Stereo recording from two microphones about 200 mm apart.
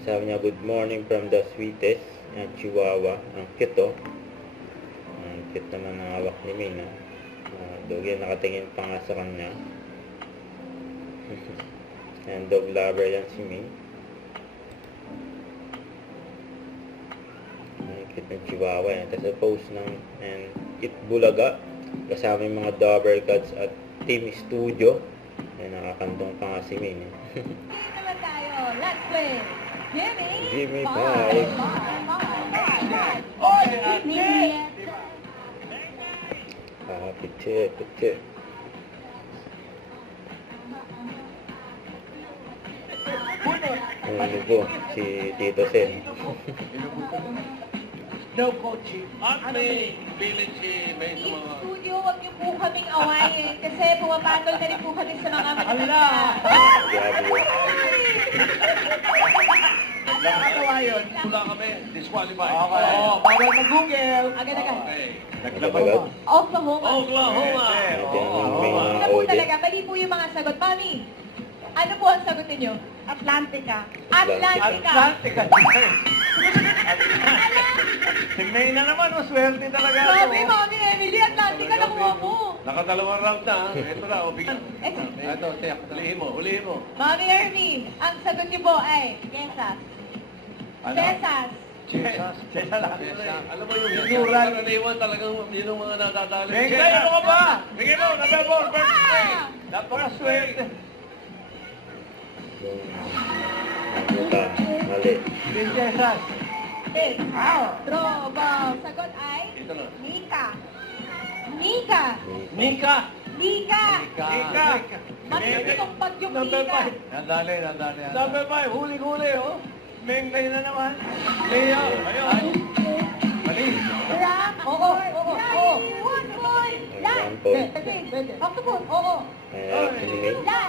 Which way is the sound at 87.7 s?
25° right (ahead or behind).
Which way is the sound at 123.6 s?
20° right (ahead or behind).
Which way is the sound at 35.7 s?
20° right (ahead or behind).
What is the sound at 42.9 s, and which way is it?
Music, 25° right (ahead or behind).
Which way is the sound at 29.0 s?
20° right (ahead or behind).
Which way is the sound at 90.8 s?
20° right (ahead or behind).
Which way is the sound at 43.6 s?
20° right (ahead or behind).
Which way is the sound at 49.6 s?
65° right (ahead or behind).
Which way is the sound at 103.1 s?
20° right (ahead or behind).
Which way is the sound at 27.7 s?
25° right (ahead or behind).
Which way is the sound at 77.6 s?
20° right (ahead or behind).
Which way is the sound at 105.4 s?
20° right (ahead or behind).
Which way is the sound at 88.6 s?
25° right (ahead or behind).